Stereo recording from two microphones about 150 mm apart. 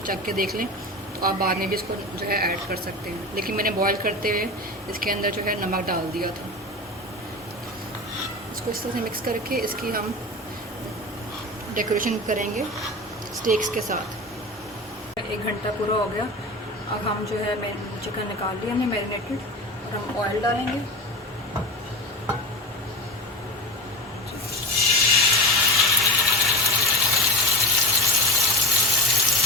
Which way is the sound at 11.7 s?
65° right (ahead or behind).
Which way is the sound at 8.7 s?
75° right (ahead or behind).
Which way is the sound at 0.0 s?
70° right (ahead or behind).